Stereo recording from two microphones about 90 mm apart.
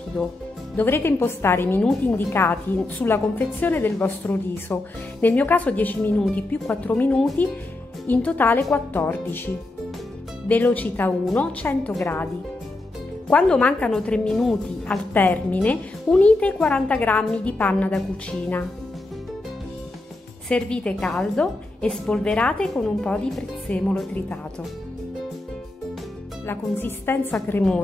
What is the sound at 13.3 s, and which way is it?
Speech, 15° left (ahead or behind).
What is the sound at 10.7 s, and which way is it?
A woman's voice, 20° left (ahead or behind).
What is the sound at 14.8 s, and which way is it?
A woman's voice, 20° left (ahead or behind).